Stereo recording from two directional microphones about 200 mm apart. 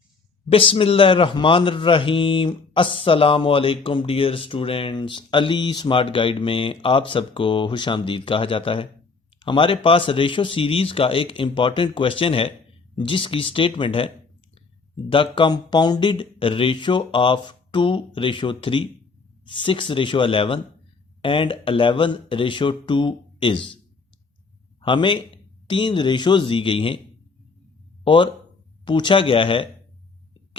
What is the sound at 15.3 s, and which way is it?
Speech, 20° left (ahead or behind).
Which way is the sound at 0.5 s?
25° left (ahead or behind).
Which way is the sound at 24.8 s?
25° left (ahead or behind).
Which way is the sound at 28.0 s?
25° left (ahead or behind).